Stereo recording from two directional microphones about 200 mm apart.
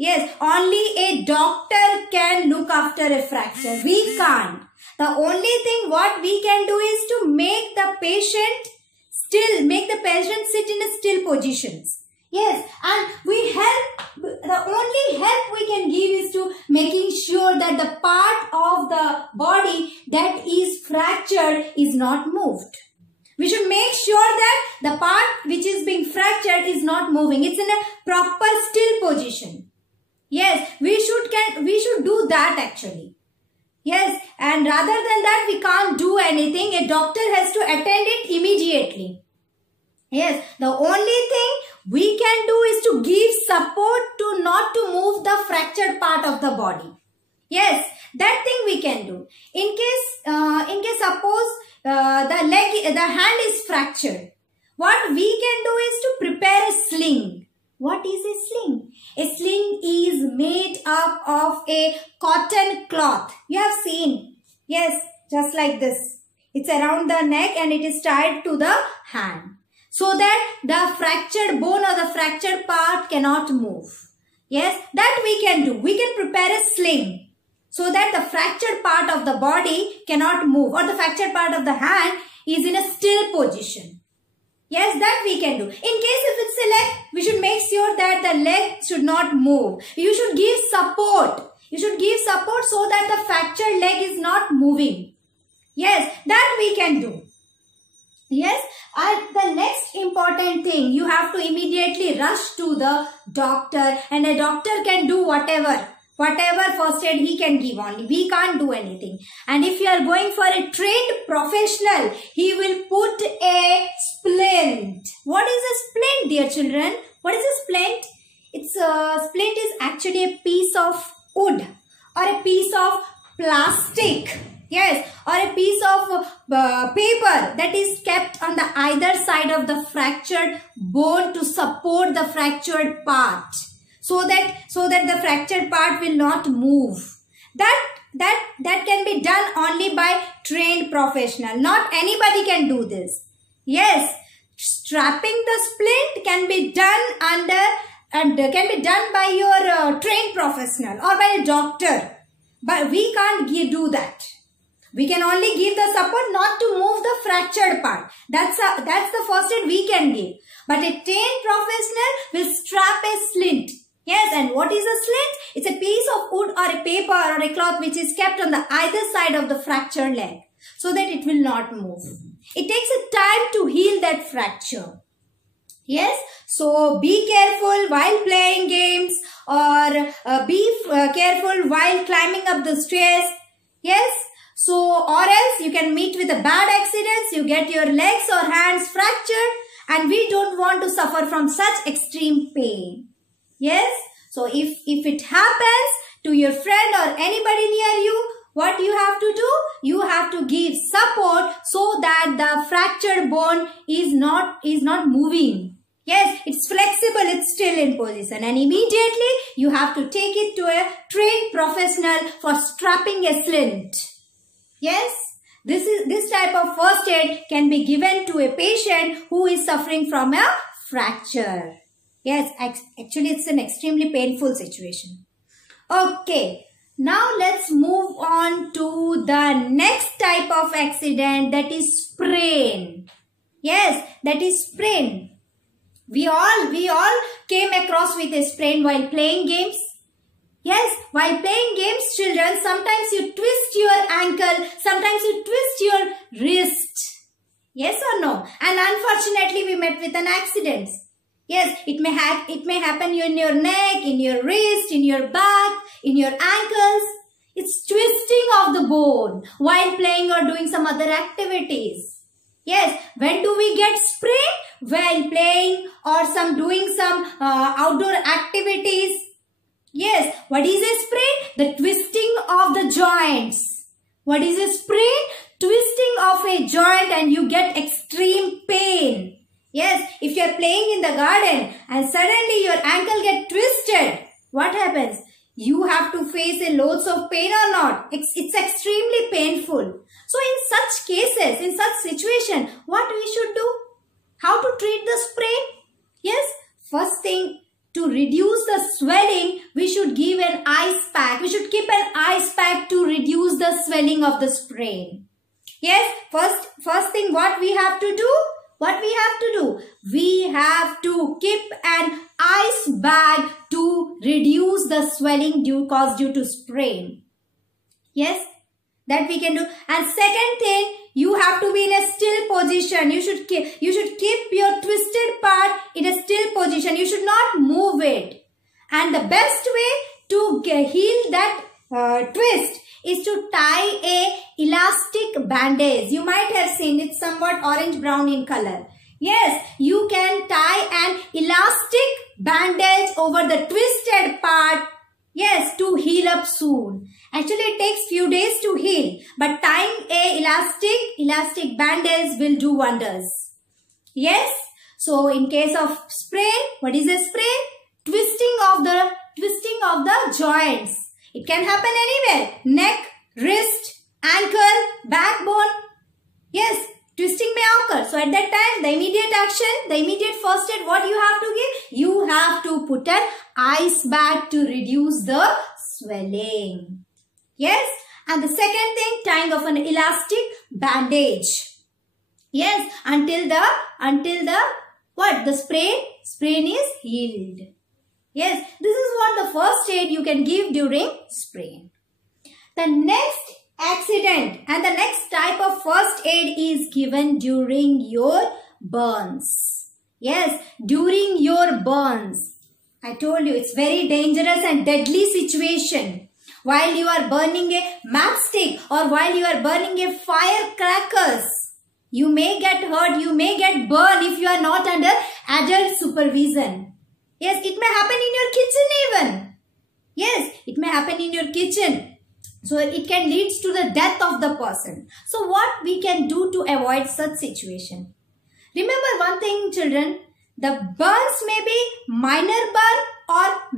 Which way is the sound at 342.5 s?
Centre (ahead or behind).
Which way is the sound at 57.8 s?
5° left (ahead or behind).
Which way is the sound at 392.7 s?
5° left (ahead or behind).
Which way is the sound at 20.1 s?
20° left (ahead or behind).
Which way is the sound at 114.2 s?
10° right (ahead or behind).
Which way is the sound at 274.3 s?
5° left (ahead or behind).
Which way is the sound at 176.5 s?
Centre (ahead or behind).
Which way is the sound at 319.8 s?
Centre (ahead or behind).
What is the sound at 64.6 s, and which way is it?
A woman's voice, centre (ahead or behind).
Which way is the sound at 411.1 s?
Centre (ahead or behind).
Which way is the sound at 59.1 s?
10° left (ahead or behind).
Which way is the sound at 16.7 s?
20° left (ahead or behind).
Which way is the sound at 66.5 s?
Centre (ahead or behind).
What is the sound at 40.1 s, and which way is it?
A woman's voice, 5° left (ahead or behind).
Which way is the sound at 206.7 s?
Centre (ahead or behind).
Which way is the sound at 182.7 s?
Centre (ahead or behind).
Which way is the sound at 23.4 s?
5° left (ahead or behind).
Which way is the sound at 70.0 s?
5° left (ahead or behind).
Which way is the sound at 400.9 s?
5° left (ahead or behind).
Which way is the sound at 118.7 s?
Centre (ahead or behind).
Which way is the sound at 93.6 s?
5° left (ahead or behind).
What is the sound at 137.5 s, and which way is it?
A woman's voice, centre (ahead or behind).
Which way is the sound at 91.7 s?
5° left (ahead or behind).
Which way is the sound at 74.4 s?
Centre (ahead or behind).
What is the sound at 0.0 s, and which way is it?
Speech, centre (ahead or behind).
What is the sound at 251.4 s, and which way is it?
A woman's voice, centre (ahead or behind).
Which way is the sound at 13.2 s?
15° left (ahead or behind).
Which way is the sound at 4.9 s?
Centre (ahead or behind).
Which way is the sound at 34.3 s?
5° left (ahead or behind).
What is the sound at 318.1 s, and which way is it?
A child's voice, centre (ahead or behind).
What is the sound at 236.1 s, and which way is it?
A woman's voice, centre (ahead or behind).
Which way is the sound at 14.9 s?
25° left (ahead or behind).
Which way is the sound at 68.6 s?
Centre (ahead or behind).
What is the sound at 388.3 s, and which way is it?
A child's voice, 10° left (ahead or behind).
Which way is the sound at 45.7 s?
5° left (ahead or behind).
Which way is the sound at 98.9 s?
5° left (ahead or behind).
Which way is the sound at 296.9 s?
Centre (ahead or behind).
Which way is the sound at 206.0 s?
5° left (ahead or behind).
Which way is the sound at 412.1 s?
Centre (ahead or behind).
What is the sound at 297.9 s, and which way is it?
A child's voice, centre (ahead or behind).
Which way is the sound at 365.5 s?
5° left (ahead or behind).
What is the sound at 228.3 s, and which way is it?
A woman's voice, centre (ahead or behind).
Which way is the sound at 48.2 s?
5° left (ahead or behind).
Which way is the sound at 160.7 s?
5° left (ahead or behind).